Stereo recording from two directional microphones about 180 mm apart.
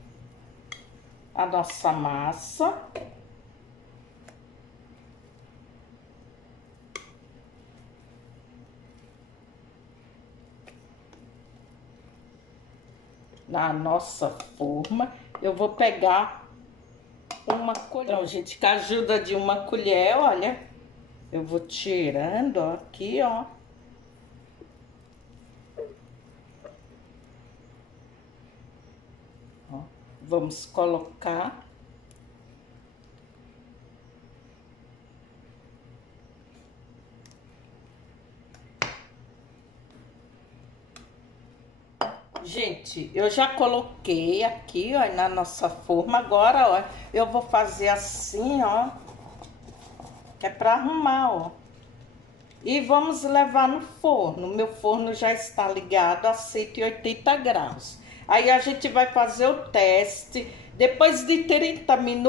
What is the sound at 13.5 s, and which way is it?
Speech, 30° left (ahead or behind).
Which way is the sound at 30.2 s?
30° left (ahead or behind).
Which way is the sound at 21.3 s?
30° left (ahead or behind).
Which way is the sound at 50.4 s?
20° left (ahead or behind).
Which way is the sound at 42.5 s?
20° left (ahead or behind).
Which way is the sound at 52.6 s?
25° left (ahead or behind).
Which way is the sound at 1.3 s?
35° left (ahead or behind).